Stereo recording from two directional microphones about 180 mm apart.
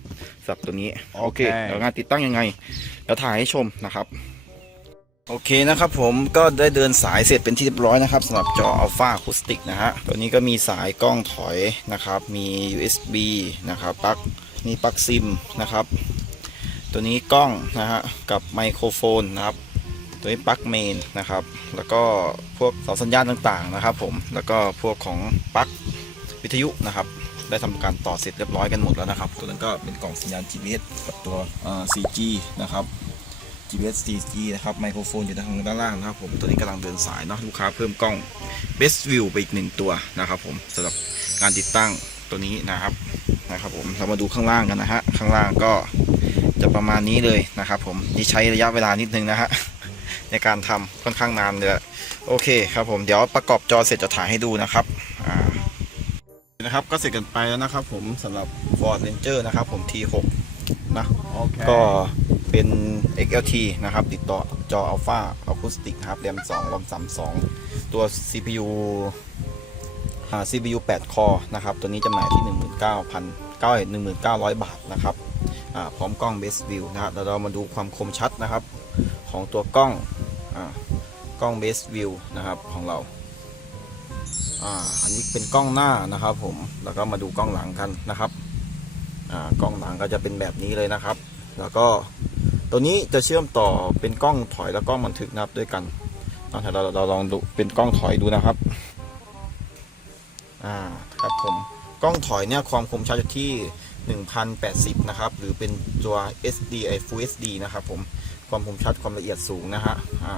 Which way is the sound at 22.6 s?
25° left (ahead or behind).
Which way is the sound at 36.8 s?
20° left (ahead or behind).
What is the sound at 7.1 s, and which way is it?
Speech, 25° left (ahead or behind).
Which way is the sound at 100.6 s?
5° left (ahead or behind).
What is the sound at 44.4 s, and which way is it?
Speech, 25° left (ahead or behind).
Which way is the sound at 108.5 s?
15° left (ahead or behind).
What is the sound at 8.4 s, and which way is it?
Speech, centre (ahead or behind).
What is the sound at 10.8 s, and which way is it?
Speech, 35° left (ahead or behind).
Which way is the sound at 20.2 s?
30° left (ahead or behind).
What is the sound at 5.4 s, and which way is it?
Speech, 30° left (ahead or behind).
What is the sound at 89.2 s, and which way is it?
Speech, 5° left (ahead or behind).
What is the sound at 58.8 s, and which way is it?
Speech, centre (ahead or behind).